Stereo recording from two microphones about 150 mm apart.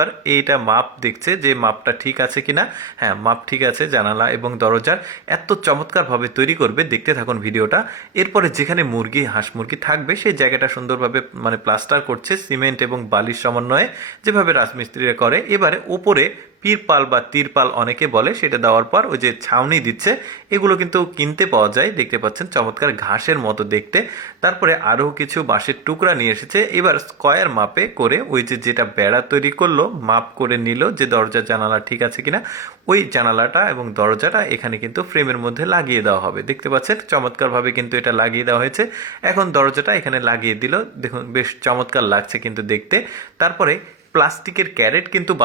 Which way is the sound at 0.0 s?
20° right (ahead or behind).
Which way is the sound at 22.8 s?
25° right (ahead or behind).